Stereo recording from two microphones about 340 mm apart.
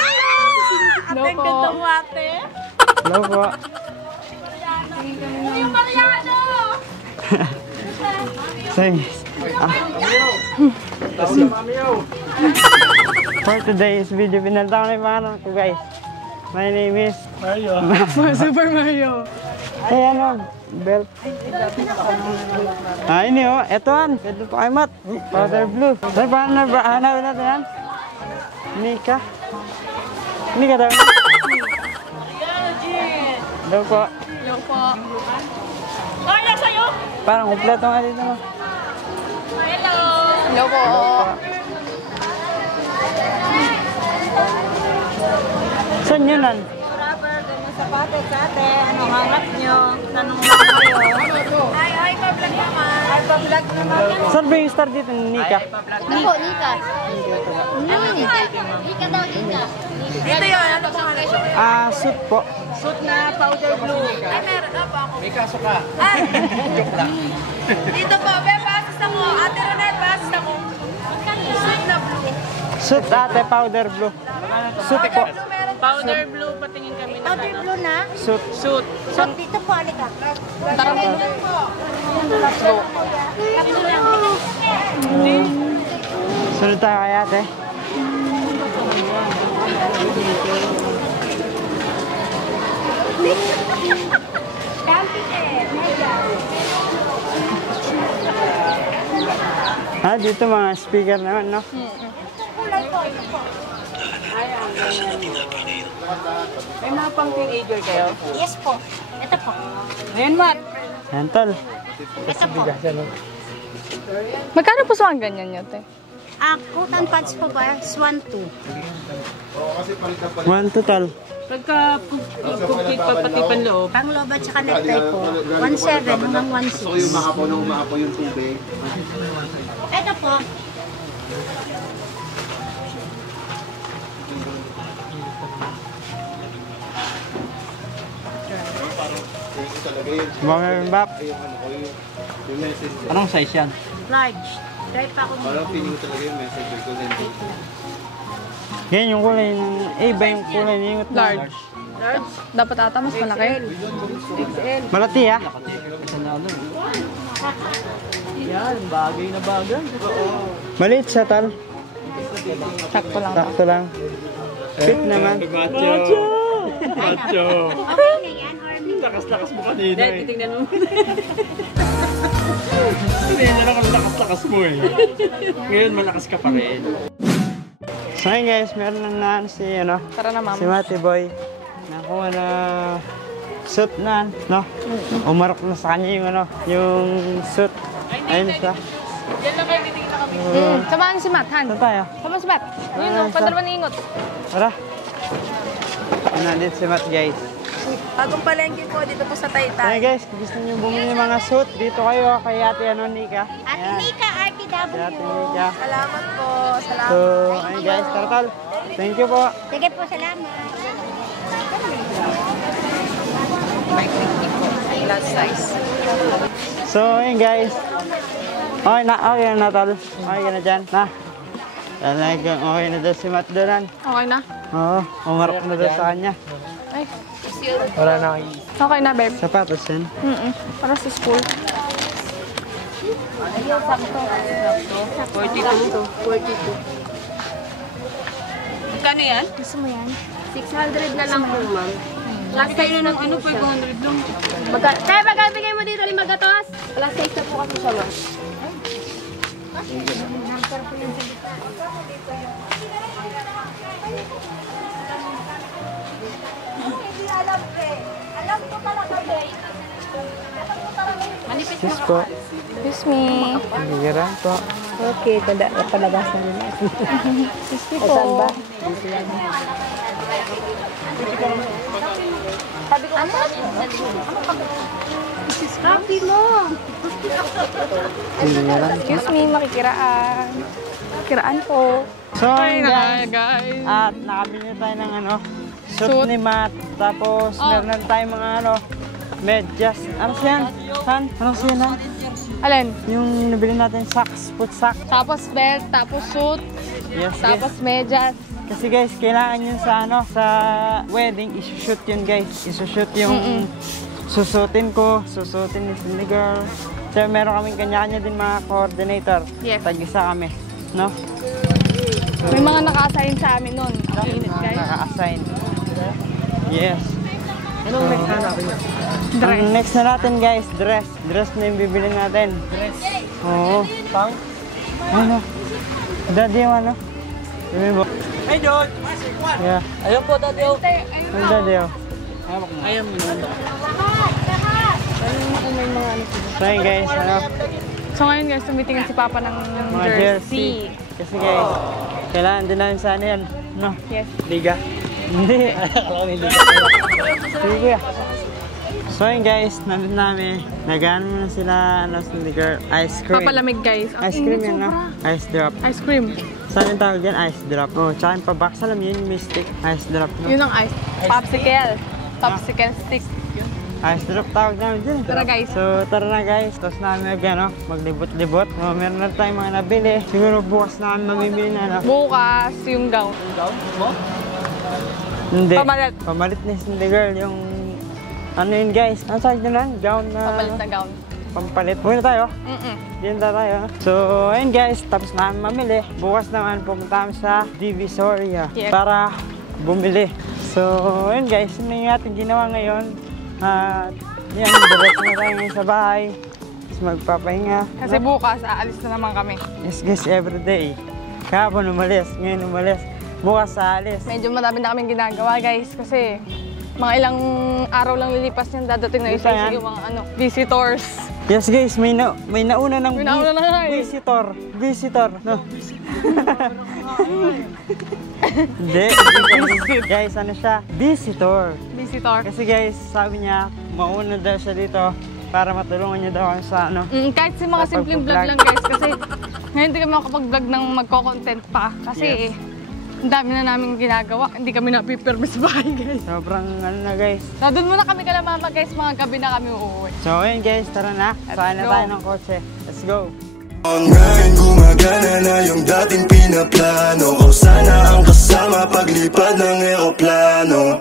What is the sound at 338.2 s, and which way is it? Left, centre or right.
A woman's voice, left.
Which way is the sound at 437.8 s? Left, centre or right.
Left.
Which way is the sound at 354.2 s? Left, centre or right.
Right.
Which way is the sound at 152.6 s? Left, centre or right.
Left.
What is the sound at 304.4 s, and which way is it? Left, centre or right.
Speech, right.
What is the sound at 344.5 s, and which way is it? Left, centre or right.
Speech, centre.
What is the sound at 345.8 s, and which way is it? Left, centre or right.
Speech, centre.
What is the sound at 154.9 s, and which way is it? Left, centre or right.
Speech, right.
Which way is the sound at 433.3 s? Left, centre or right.
Left.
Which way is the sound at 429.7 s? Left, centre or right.
Left.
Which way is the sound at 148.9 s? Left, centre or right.
Right.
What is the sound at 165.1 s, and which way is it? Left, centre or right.
Speech, right.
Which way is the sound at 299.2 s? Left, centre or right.
Right.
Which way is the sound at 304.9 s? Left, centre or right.
Right.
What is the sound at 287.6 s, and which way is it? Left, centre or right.
Speech, centre.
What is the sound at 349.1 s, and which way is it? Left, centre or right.
Speech, right.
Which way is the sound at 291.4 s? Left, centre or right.
Right.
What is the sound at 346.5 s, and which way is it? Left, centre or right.
Fowl, centre.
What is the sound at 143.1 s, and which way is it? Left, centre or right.
Speech, right.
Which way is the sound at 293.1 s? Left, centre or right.
Right.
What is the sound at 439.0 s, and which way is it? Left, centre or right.
Speech, left.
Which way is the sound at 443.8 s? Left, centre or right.
Centre.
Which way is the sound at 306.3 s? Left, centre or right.
Right.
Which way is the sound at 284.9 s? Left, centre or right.
Right.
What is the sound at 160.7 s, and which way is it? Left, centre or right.
Speech, right.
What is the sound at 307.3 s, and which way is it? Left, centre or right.
Speech, right.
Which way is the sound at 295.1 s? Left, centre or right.
Centre.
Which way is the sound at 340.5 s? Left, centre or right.
Centre.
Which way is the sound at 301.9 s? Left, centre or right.
Right.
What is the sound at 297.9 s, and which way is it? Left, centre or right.
Speech, centre.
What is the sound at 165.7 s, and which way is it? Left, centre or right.
Speech, right.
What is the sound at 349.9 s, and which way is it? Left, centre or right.
Speech, right.